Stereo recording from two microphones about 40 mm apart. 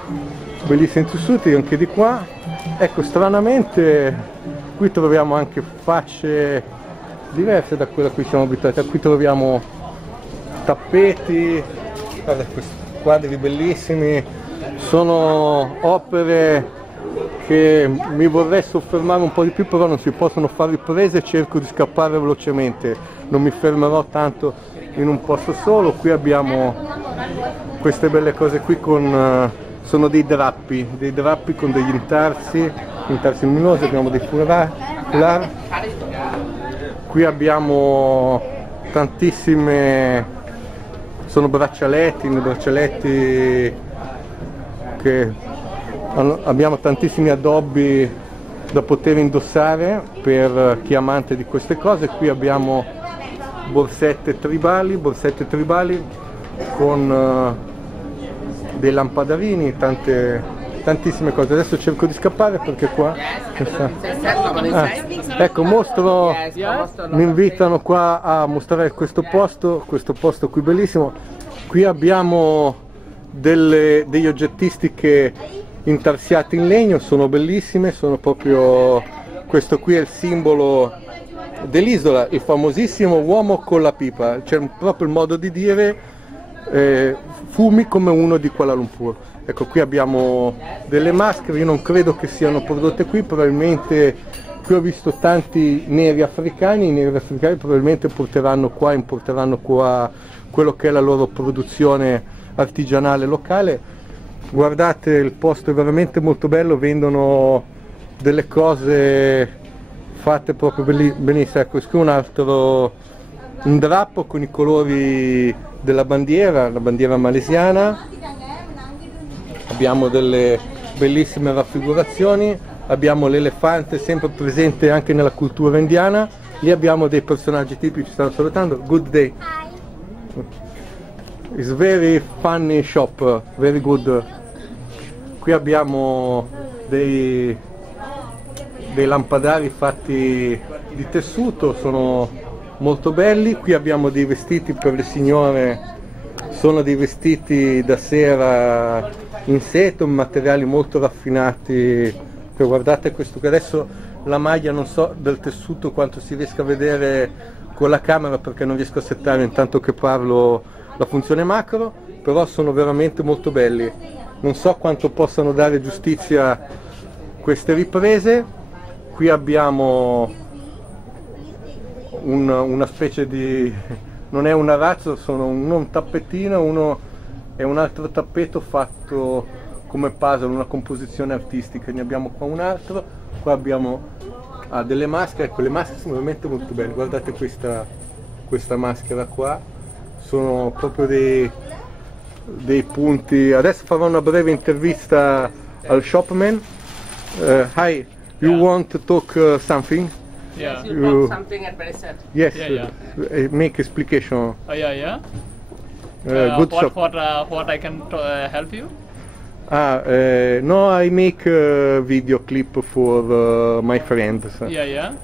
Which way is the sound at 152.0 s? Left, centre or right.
Centre.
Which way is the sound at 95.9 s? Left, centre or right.
Right.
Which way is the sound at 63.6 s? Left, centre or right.
Right.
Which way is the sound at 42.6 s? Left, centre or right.
Right.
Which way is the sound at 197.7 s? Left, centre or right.
Left.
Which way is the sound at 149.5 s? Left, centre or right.
Right.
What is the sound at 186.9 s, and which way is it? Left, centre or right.
A man's voice, centre.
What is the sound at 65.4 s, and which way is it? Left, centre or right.
Speech, right.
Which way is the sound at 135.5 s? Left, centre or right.
Right.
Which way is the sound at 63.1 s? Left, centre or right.
Centre.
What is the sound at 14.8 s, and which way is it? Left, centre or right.
A man's voice, right.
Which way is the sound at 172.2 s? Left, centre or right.
Right.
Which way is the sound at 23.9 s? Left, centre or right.
Right.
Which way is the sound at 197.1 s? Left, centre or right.
Right.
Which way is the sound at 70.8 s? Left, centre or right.
Right.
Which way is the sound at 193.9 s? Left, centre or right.
Centre.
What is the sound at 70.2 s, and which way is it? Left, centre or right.
Speech, centre.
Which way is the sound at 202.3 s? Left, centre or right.
Centre.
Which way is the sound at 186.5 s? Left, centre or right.
Centre.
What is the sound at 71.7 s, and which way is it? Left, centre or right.
A man's voice, right.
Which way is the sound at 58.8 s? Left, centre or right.
Right.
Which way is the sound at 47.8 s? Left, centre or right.
Right.